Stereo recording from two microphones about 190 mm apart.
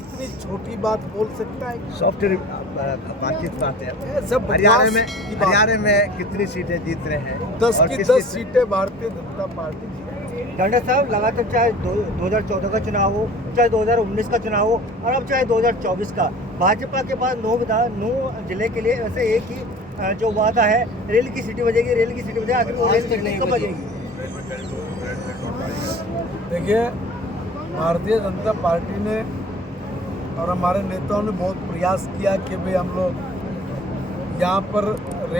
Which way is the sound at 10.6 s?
45° right (ahead or behind).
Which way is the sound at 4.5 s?
60° left (ahead or behind).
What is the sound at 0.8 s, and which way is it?
Speech, centre (ahead or behind).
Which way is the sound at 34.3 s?
5° right (ahead or behind).